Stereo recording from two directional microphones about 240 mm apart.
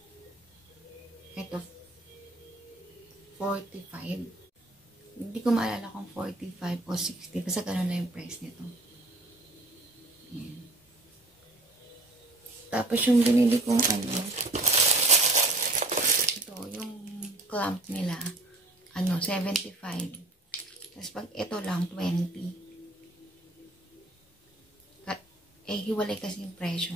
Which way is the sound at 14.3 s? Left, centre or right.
Right.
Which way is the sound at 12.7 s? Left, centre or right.
Centre.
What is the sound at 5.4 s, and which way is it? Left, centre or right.
Speech, centre.